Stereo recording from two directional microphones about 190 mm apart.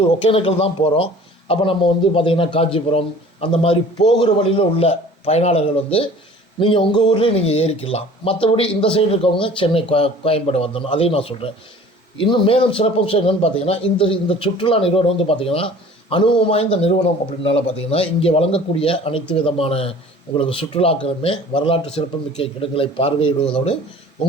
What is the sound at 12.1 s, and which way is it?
A man's voice, 25° left (ahead or behind).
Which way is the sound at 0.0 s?
30° left (ahead or behind).